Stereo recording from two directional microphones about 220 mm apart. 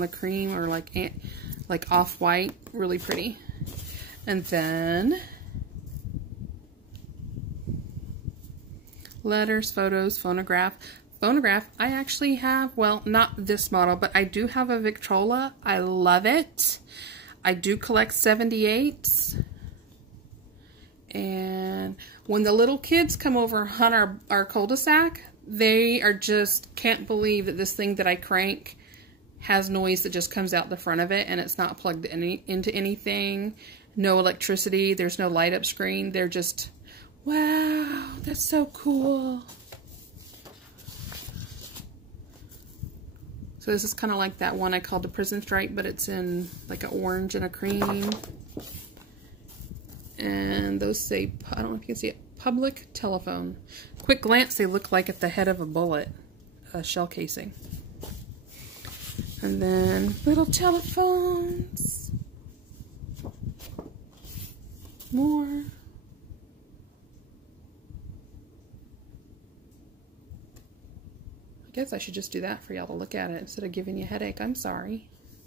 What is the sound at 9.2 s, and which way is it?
Speech, 45° right (ahead or behind).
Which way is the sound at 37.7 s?
45° right (ahead or behind).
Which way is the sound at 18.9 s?
45° right (ahead or behind).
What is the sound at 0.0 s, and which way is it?
Speech, 40° right (ahead or behind).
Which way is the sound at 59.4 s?
55° right (ahead or behind).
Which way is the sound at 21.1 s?
45° right (ahead or behind).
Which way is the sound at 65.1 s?
40° right (ahead or behind).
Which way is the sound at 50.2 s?
45° right (ahead or behind).